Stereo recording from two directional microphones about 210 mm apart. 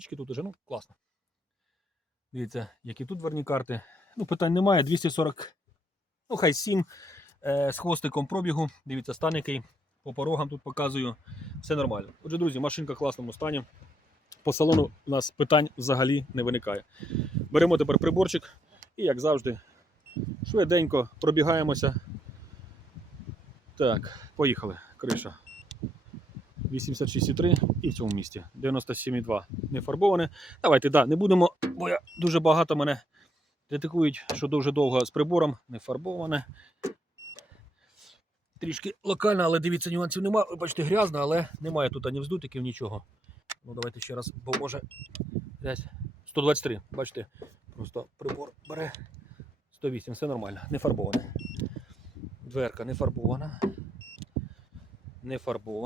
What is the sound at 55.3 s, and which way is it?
Speech, centre (ahead or behind).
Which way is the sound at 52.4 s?
Centre (ahead or behind).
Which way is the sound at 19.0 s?
10° right (ahead or behind).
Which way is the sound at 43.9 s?
15° left (ahead or behind).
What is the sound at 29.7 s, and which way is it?
Speech, 10° left (ahead or behind).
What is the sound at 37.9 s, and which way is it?
Speech, centre (ahead or behind).